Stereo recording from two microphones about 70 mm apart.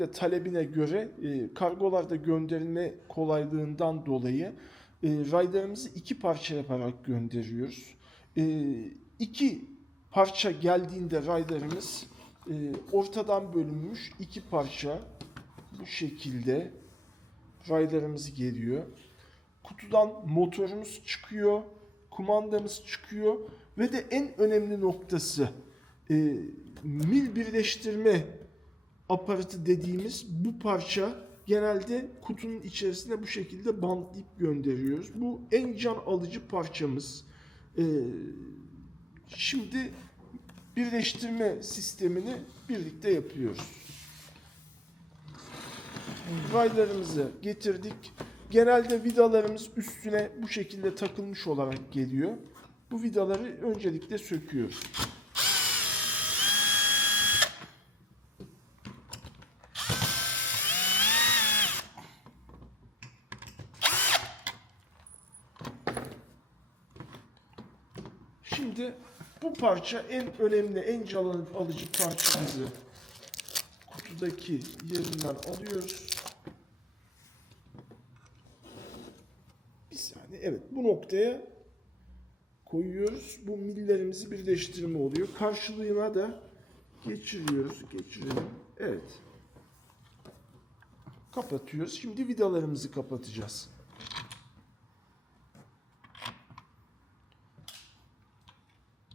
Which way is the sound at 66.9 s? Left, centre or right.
Right.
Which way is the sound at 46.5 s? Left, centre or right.
Centre.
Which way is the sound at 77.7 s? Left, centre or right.
Centre.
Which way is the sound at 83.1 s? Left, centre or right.
Right.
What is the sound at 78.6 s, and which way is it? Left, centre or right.
Ratchet, left.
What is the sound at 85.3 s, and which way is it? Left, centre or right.
Speech, left.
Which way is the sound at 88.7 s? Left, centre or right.
Left.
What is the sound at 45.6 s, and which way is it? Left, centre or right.
Vehicle, left.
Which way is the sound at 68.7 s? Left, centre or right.
Centre.